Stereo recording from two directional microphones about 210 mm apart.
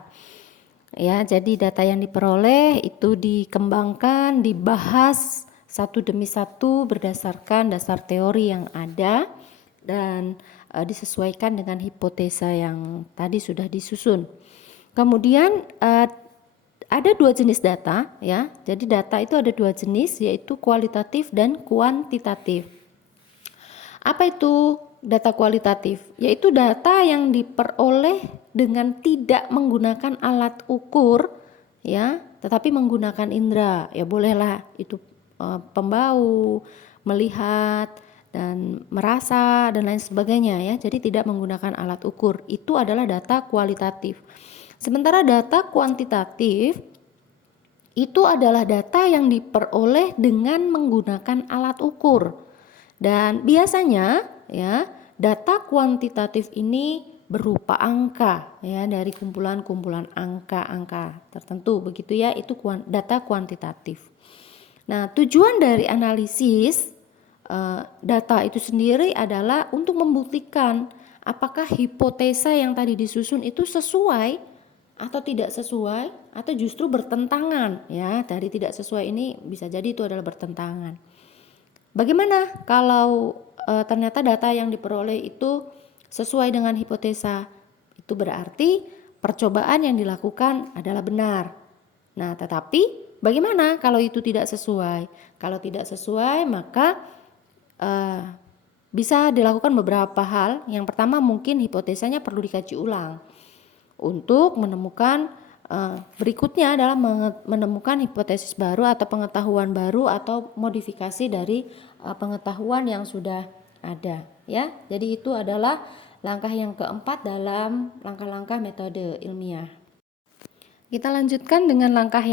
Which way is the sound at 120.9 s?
40° left (ahead or behind).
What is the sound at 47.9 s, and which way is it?
Speech, 40° left (ahead or behind).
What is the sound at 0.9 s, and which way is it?
A woman's voice, 40° left (ahead or behind).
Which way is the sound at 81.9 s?
35° left (ahead or behind).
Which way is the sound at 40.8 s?
35° left (ahead or behind).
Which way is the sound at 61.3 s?
30° left (ahead or behind).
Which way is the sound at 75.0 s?
30° left (ahead or behind).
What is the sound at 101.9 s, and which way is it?
A woman's voice, 40° left (ahead or behind).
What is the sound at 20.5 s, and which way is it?
A woman's voice, 35° left (ahead or behind).